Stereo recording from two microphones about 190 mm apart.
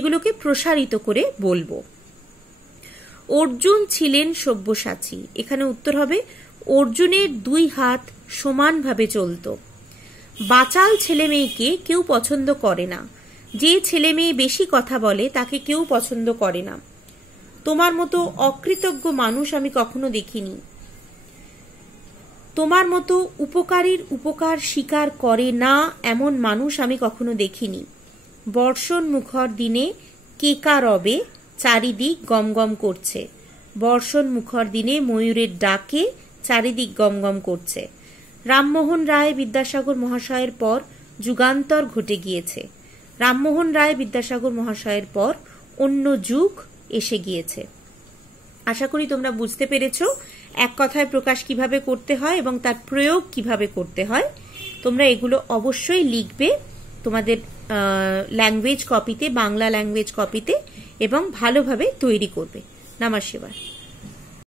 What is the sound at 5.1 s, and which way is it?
A woman's voice, 5° left (ahead or behind).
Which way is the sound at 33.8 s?
Centre (ahead or behind).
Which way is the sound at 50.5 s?
5° left (ahead or behind).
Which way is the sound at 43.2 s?
Centre (ahead or behind).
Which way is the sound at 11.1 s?
Centre (ahead or behind).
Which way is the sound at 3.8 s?
55° left (ahead or behind).